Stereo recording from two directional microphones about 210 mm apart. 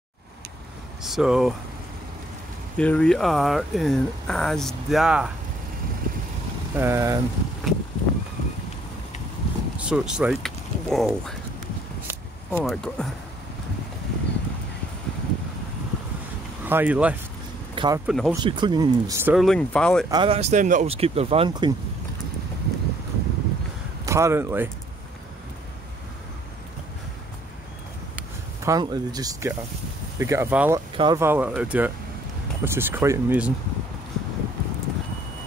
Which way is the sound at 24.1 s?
15° right (ahead or behind).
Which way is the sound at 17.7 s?
20° right (ahead or behind).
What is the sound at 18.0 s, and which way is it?
Speech, centre (ahead or behind).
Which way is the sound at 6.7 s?
10° right (ahead or behind).